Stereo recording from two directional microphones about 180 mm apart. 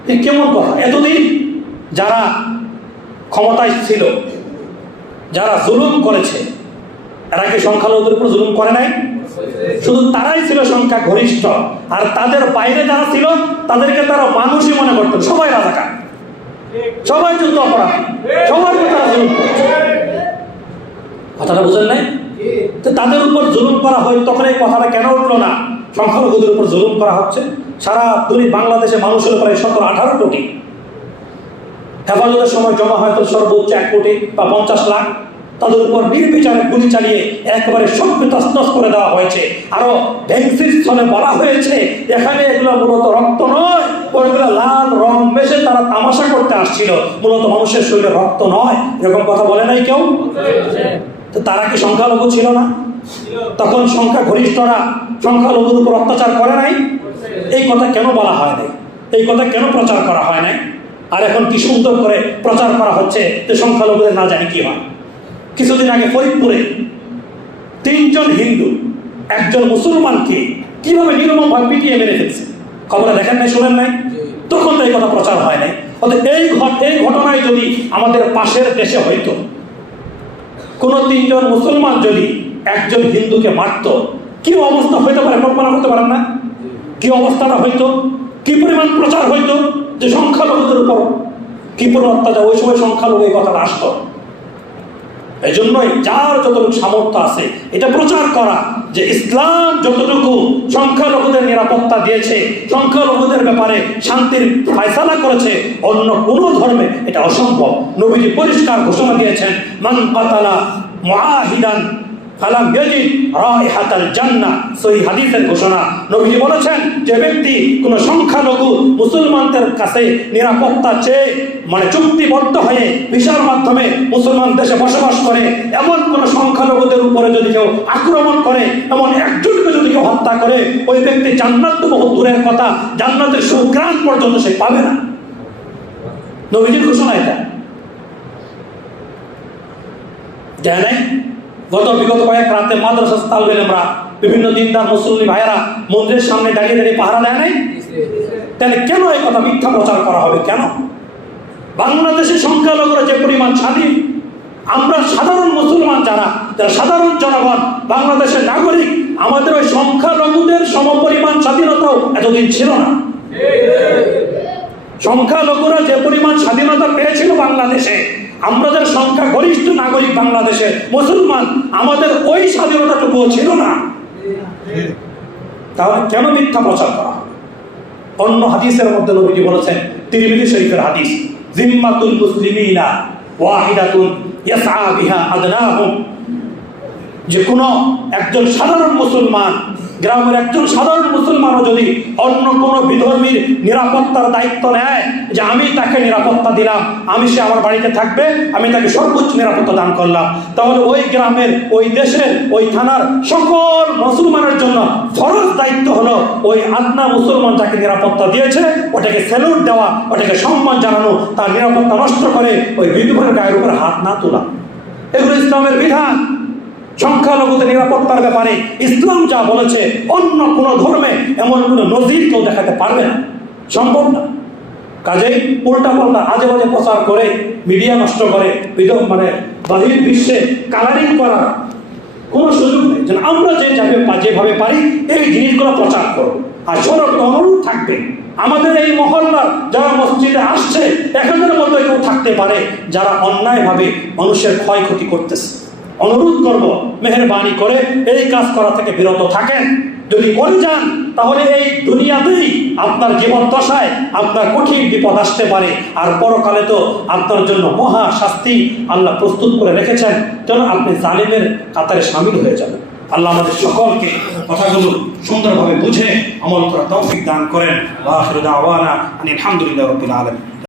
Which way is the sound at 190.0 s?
25° right (ahead or behind).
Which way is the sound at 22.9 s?
25° right (ahead or behind).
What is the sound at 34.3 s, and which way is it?
A man's voice, 25° right (ahead or behind).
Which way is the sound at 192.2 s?
25° right (ahead or behind).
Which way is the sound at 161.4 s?
20° right (ahead or behind).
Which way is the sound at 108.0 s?
25° right (ahead or behind).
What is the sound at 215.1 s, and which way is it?
A man's voice, 20° right (ahead or behind).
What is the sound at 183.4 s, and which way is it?
A man's voice, 15° right (ahead or behind).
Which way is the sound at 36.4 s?
25° right (ahead or behind).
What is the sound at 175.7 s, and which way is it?
A man's voice, 25° right (ahead or behind).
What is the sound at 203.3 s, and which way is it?
A man's voice, 20° right (ahead or behind).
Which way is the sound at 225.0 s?
20° right (ahead or behind).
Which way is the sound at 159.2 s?
25° right (ahead or behind).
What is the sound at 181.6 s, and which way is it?
A man's voice, 20° right (ahead or behind).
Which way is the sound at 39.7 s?
25° right (ahead or behind).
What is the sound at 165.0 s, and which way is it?
A man's voice, 20° right (ahead or behind).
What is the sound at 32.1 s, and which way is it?
A man's voice, 25° right (ahead or behind).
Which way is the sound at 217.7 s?
15° right (ahead or behind).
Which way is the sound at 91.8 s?
25° right (ahead or behind).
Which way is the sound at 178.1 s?
25° right (ahead or behind).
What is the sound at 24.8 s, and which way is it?
A man's voice, 25° right (ahead or behind).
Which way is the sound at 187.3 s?
25° right (ahead or behind).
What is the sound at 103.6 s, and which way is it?
A man's voice, 25° right (ahead or behind).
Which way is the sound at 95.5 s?
20° right (ahead or behind).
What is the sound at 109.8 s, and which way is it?
A man's voice, 25° right (ahead or behind).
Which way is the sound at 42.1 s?
25° right (ahead or behind).